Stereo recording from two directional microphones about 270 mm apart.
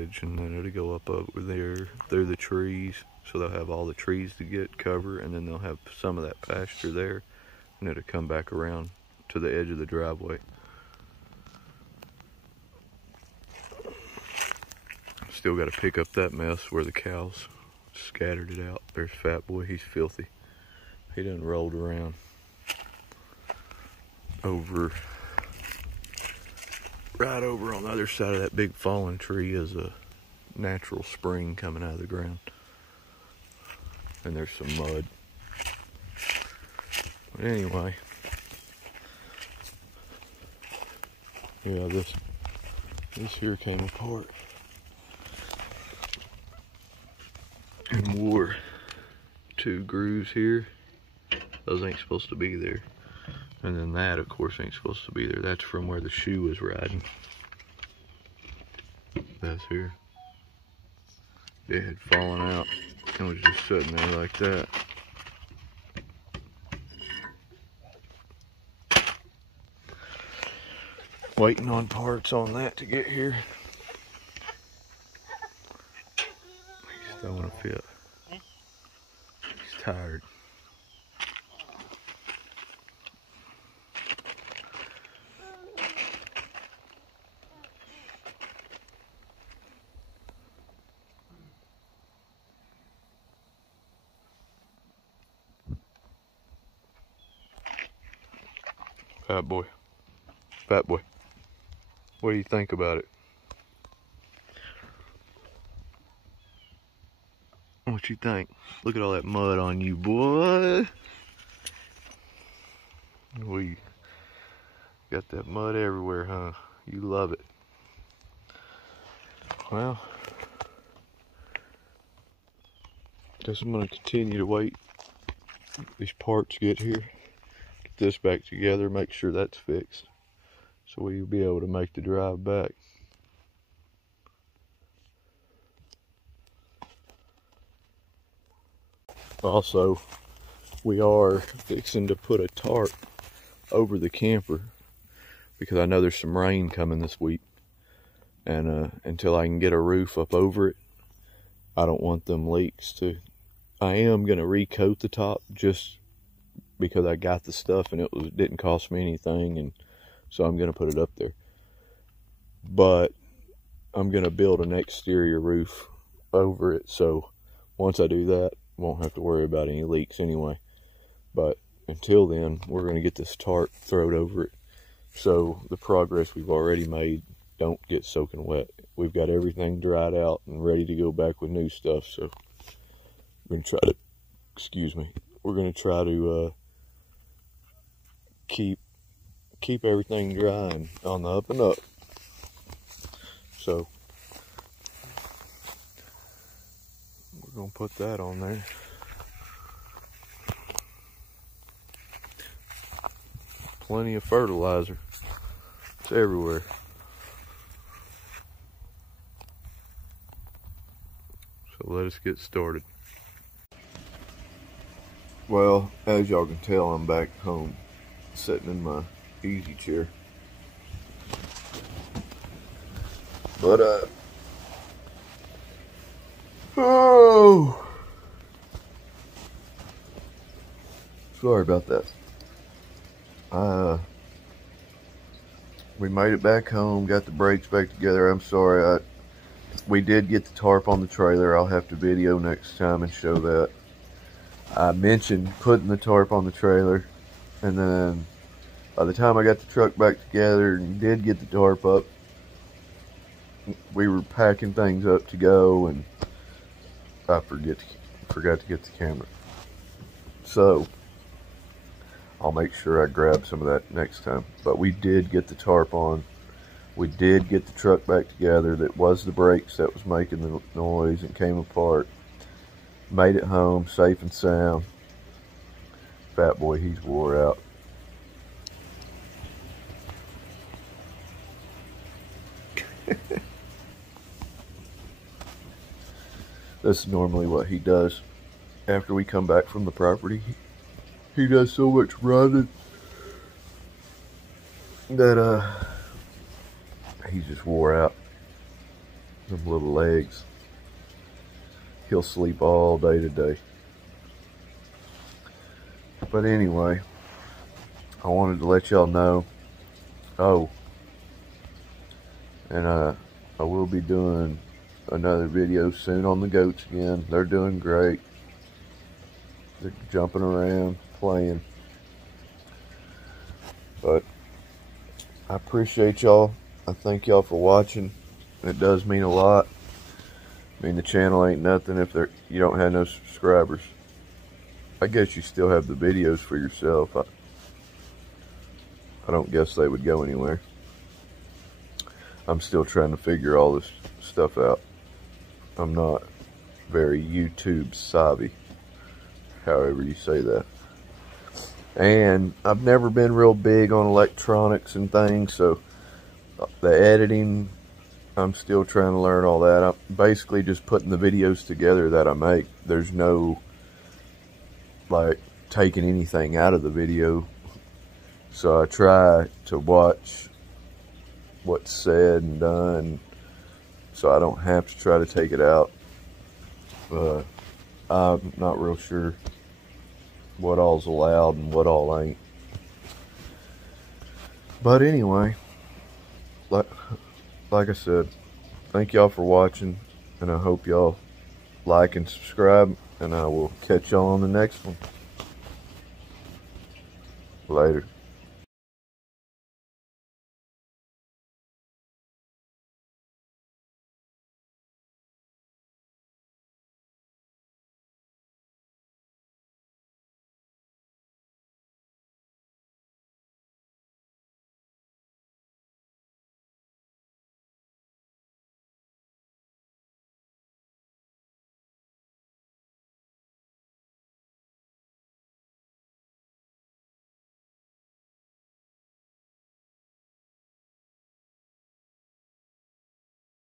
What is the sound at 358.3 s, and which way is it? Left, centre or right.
Speech, centre.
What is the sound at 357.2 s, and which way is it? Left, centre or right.
Speech, centre.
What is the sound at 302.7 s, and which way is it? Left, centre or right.
Speech, centre.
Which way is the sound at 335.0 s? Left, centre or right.
Centre.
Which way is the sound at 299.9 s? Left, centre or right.
Centre.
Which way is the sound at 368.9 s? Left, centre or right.
Centre.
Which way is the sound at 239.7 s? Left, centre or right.
Centre.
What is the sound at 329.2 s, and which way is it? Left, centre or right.
Speech, centre.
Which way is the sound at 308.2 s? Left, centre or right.
Centre.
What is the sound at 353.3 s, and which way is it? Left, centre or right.
Speech, centre.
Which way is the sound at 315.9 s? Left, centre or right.
Centre.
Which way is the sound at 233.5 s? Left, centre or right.
Centre.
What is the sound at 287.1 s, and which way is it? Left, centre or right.
Speech, centre.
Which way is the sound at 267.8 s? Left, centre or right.
Centre.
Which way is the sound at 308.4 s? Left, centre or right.
Centre.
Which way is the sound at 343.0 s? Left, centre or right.
Centre.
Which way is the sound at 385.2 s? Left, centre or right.
Centre.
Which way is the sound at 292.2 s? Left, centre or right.
Centre.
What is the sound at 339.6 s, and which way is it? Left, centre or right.
Speech, centre.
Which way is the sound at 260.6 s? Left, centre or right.
Centre.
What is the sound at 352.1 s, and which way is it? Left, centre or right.
Speech, centre.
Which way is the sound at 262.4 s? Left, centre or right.
Centre.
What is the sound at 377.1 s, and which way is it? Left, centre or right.
Speech, centre.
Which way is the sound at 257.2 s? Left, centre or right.
Centre.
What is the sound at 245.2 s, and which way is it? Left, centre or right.
Speech, centre.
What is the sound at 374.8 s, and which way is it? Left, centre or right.
Speech, centre.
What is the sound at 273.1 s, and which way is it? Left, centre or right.
Speech, centre.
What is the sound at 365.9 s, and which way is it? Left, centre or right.
Speech, centre.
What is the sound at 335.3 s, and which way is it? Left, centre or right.
Speech, centre.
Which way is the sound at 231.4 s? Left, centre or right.
Centre.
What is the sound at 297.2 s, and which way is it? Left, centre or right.
Speech, centre.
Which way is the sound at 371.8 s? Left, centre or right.
Centre.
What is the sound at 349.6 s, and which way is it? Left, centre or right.
Speech, centre.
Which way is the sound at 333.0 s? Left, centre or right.
Centre.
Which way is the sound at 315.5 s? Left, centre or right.
Centre.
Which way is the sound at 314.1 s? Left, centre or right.
Centre.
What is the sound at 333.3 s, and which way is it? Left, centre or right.
Speech, centre.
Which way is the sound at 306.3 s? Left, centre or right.
Centre.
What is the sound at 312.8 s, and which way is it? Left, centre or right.
Speech, centre.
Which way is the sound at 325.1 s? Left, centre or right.
Centre.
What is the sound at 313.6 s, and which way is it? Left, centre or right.
Speech, centre.